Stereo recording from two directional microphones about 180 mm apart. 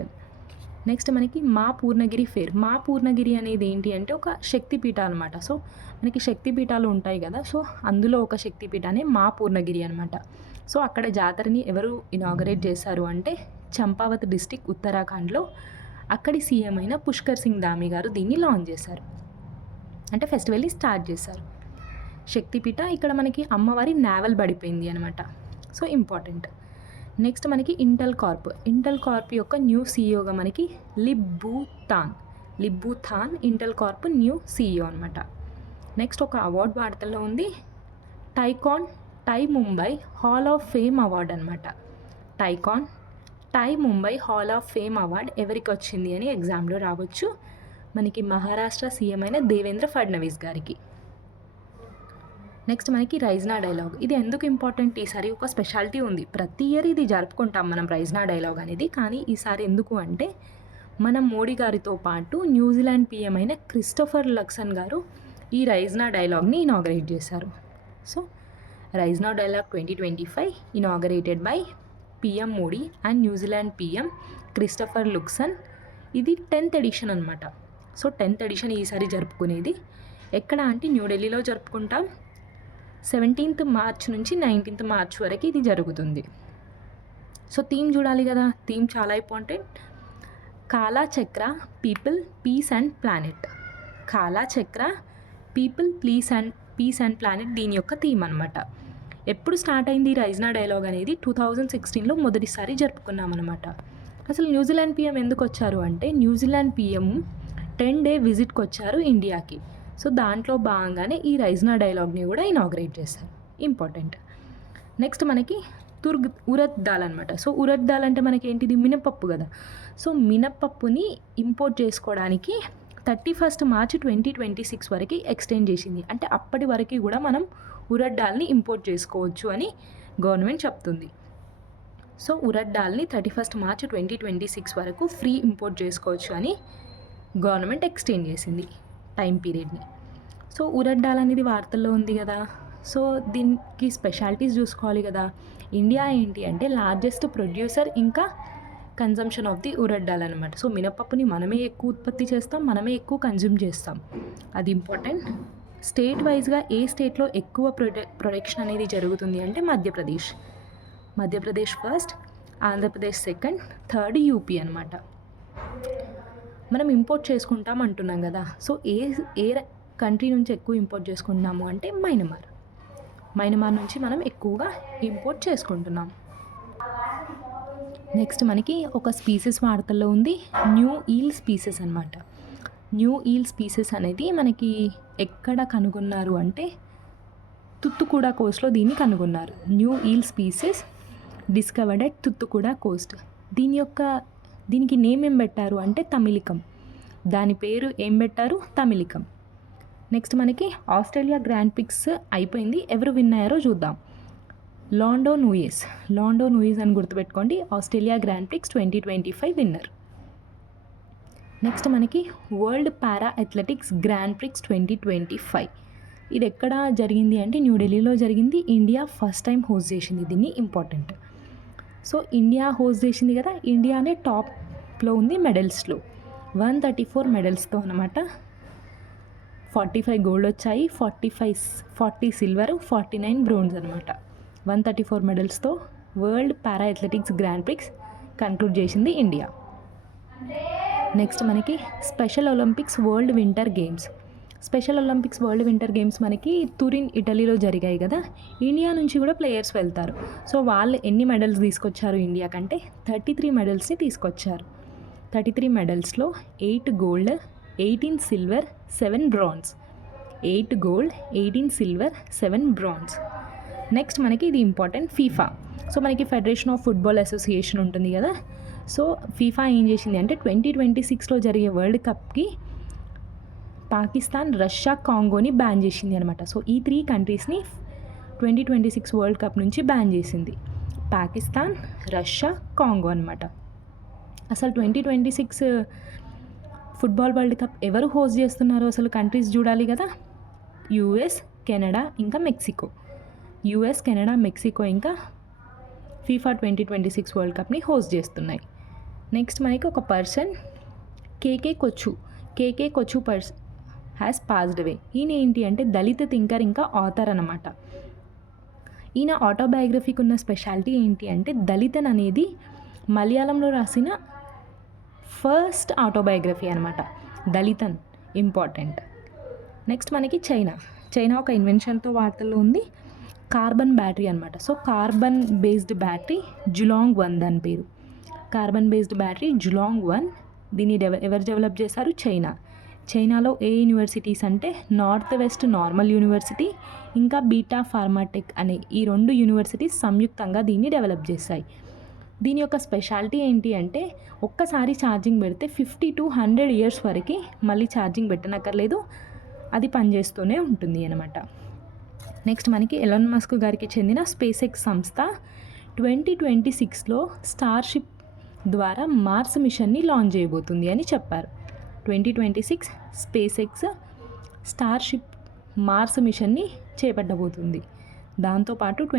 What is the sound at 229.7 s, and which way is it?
A woman's voice, 40° right (ahead or behind).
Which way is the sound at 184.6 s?
45° right (ahead or behind).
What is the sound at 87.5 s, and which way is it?
A woman's voice, 50° right (ahead or behind).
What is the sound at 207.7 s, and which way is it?
A woman's voice, 40° right (ahead or behind).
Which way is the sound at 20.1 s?
45° right (ahead or behind).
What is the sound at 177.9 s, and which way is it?
A woman's voice, 45° right (ahead or behind).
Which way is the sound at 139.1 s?
50° right (ahead or behind).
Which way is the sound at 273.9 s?
40° right (ahead or behind).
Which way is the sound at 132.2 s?
50° right (ahead or behind).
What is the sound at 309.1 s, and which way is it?
A woman's voice, 40° right (ahead or behind).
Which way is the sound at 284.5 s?
35° right (ahead or behind).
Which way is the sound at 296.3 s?
35° right (ahead or behind).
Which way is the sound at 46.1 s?
50° right (ahead or behind).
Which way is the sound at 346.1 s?
35° right (ahead or behind).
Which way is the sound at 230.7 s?
35° right (ahead or behind).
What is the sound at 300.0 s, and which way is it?
A woman's voice, 45° right (ahead or behind).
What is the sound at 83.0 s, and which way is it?
A woman's voice, 45° right (ahead or behind).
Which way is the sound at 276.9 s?
40° right (ahead or behind).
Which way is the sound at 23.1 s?
45° right (ahead or behind).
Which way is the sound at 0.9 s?
50° right (ahead or behind).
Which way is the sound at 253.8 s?
40° right (ahead or behind).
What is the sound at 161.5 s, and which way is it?
A woman's voice, 55° right (ahead or behind).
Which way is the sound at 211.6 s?
40° right (ahead or behind).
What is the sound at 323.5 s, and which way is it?
A woman's voice, 45° right (ahead or behind).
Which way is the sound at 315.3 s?
35° right (ahead or behind).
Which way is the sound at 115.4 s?
50° right (ahead or behind).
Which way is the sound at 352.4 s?
45° right (ahead or behind).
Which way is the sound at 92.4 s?
45° right (ahead or behind).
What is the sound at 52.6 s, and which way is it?
A woman's voice, 50° right (ahead or behind).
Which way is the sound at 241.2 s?
40° right (ahead or behind).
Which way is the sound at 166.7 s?
45° right (ahead or behind).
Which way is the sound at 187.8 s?
40° right (ahead or behind).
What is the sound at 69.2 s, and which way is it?
A woman's voice, 50° right (ahead or behind).